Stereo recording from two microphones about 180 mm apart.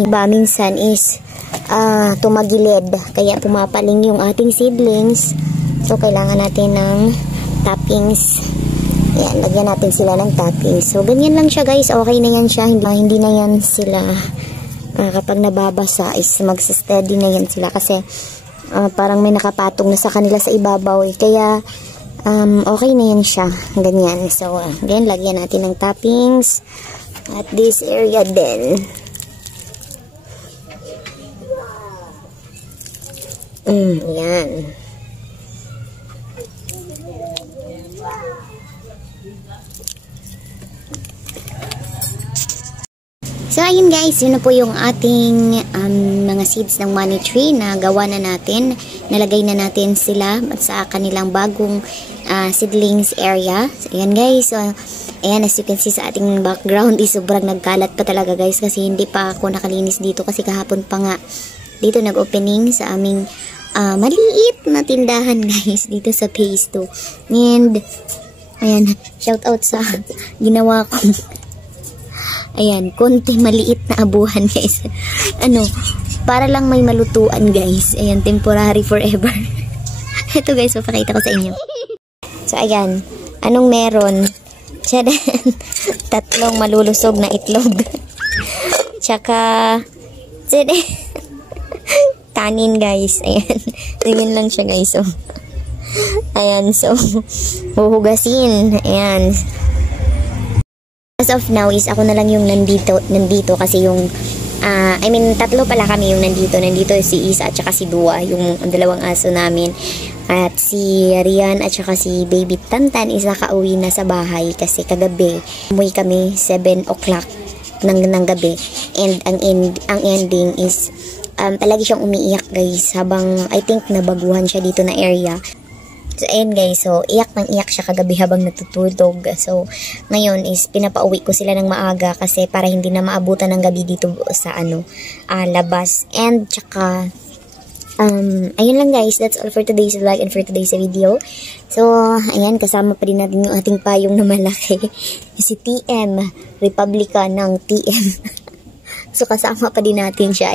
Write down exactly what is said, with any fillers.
Iba minsan is uh, tumagilid, kaya pumapaling yung ating seedlings. So kailangan natin ng toppings. Yan, lagyan natin sila ng toppings. So ganyan lang siya guys, okay na yan siya. Hindi, uh, hindi na yan sila uh, kapag nababasa is magsisteady na yan sila kasi uh, parang may nakapatong na sa kanila sa ibabaw eh. Kaya um, okay na yan siya, ganyan. So uh, again, lagyan natin ng toppings at this area din. Mm, yan. So, ayun guys, yun na po yung ating um, mga seeds ng money tree na gawa na natin. Nalagay na natin sila sa kanilang bagong uh, seedlings area. So, ayan guys, so, ayan, as you can see sa ating background, is sobrang nagkalat pa talaga guys kasi hindi pa ako nakalinis dito kasi kahapon pa nga dito nag-opening sa aming uh, maliit na tindahan guys dito sa phase two. And, ayan, shout out sa ginawa ko. Ayan, konti maliit na abuhan guys. Ano, para lang may malutuan guys. Ayan, temporary forever. Ito guys, papakita ko sa inyo. So ayan, anong meron? Tiyadan, tatlong malulusog na itlog. Tsaka, tiyadan, kanin guys. Ayan, tingin lang siya guys. So, ayan, so, huhugasin. Ayan. As of now is ako na lang yung nandito nandito kasi yung uh, I mean tatlo pala kami yung nandito nandito si Isa at saka si Dua, yung dalawang aso namin, at si Rian at saka si baby Tantan is nakauwi na sa bahay kasi kagabi umuwi kami seven o'clock ng, ng gabi, and ang end, ang ending is um, palagi siyang umiiyak guys habang I think nabaguhan siya dito na area. So, ayun guys, so, iyak nang iyak siya kagabi habang natutulog. So, ngayon is pinapauwi ko sila ng maaga kasi para hindi na maabutan ng gabi dito sa ano, uh, labas. And, tsaka, um, ayun lang guys, that's all for today's vlog and for today's video. So, ayan, kasama pa rin natin yung ating payong na malaki. Si T M, Republica ng T M. So, kasama pa din natin siya.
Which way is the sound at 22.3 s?
25° left (ahead or behind).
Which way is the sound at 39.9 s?
5° left (ahead or behind).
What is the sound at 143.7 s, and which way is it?
Speech, 5° left (ahead or behind).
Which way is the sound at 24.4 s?
30° left (ahead or behind).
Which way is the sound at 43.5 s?
Centre (ahead or behind).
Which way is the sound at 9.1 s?
20° left (ahead or behind).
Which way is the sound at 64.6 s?
5° left (ahead or behind).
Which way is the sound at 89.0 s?
5° right (ahead or behind).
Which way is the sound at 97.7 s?
Centre (ahead or behind).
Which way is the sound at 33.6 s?
10° left (ahead or behind).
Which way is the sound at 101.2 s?
Centre (ahead or behind).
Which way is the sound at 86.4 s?
Centre (ahead or behind).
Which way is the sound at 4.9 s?
15° left (ahead or behind).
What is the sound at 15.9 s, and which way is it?
Speech, 15° left (ahead or behind).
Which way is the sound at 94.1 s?
15° right (ahead or behind).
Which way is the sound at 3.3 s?
30° left (ahead or behind).